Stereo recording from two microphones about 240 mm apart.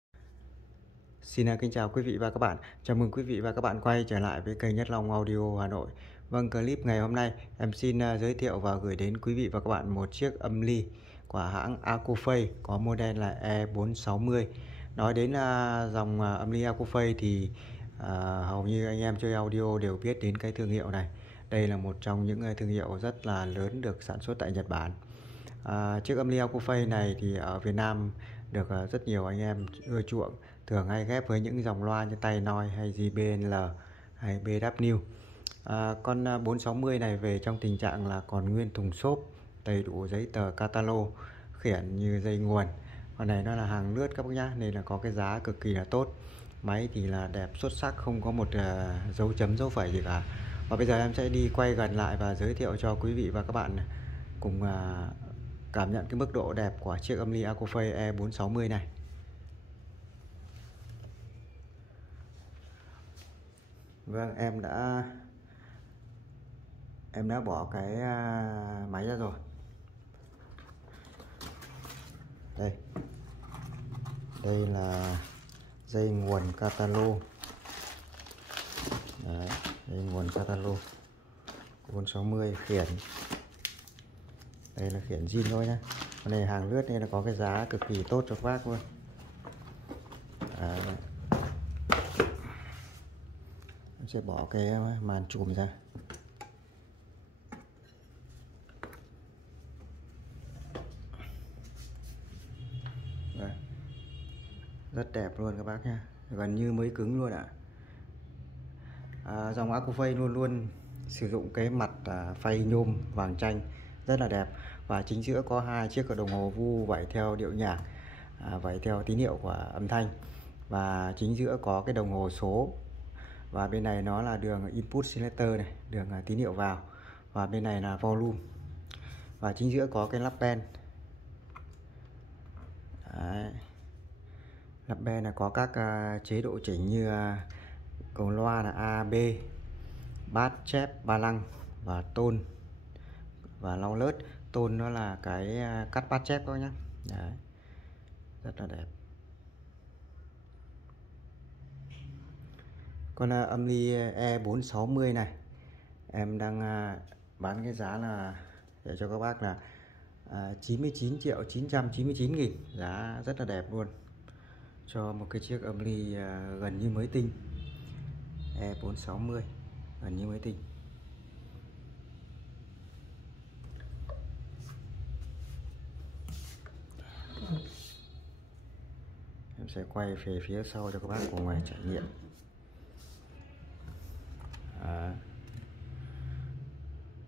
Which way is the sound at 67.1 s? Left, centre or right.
Centre.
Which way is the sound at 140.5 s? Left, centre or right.
Centre.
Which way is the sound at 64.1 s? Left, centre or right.
Centre.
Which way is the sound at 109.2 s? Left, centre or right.
Centre.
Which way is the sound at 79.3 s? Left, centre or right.
Centre.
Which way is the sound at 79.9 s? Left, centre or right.
Centre.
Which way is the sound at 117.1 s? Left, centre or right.
Centre.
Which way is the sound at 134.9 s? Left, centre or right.
Centre.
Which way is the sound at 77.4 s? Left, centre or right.
Centre.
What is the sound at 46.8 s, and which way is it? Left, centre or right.
Speech, centre.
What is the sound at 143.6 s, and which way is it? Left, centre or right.
Speech, centre.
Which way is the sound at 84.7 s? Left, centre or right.
Centre.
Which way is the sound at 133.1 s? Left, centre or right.
Centre.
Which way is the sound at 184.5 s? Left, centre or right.
Centre.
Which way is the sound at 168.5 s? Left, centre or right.
Centre.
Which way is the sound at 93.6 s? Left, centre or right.
Right.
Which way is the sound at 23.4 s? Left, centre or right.
Centre.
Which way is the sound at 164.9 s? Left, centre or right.
Centre.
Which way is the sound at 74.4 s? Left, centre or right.
Centre.